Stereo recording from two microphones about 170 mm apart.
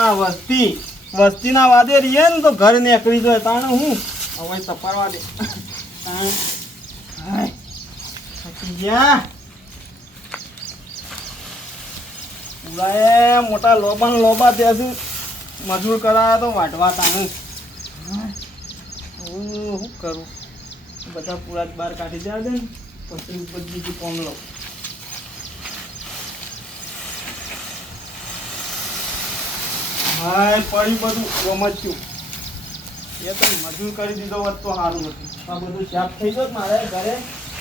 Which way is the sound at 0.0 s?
Centre (ahead or behind).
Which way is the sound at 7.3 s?
10° left (ahead or behind).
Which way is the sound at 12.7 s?
10° left (ahead or behind).